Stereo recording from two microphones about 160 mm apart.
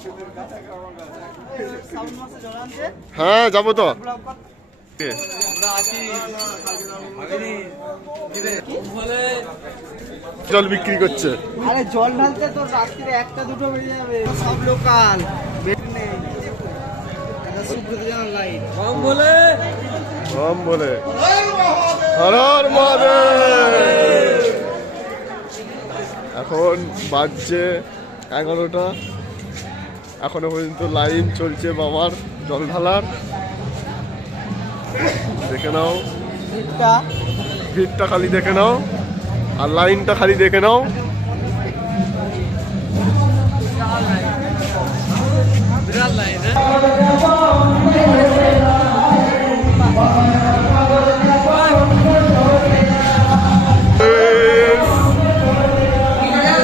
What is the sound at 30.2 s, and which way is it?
Speech, 30° left (ahead or behind).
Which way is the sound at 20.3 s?
15° left (ahead or behind).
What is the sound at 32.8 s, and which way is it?
Speech, 20° left (ahead or behind).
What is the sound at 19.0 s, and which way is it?
Music, 55° right (ahead or behind).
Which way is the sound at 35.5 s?
5° right (ahead or behind).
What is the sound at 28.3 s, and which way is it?
Speech, 35° left (ahead or behind).